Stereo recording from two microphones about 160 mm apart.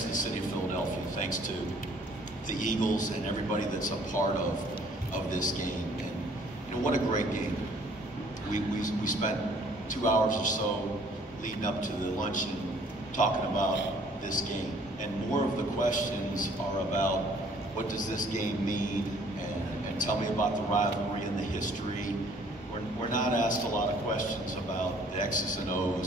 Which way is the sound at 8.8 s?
55° left (ahead or behind).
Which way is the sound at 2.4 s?
55° left (ahead or behind).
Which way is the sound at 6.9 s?
55° left (ahead or behind).